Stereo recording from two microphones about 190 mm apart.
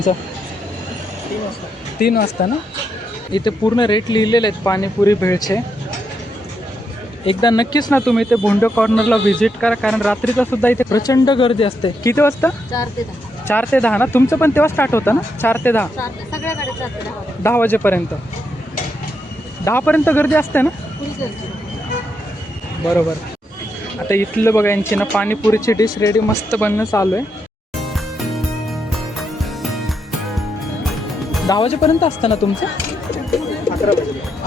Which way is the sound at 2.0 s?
55° left (ahead or behind).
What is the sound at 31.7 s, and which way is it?
Speech, 35° left (ahead or behind).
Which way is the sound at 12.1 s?
10° left (ahead or behind).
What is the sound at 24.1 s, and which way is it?
Speech, 15° left (ahead or behind).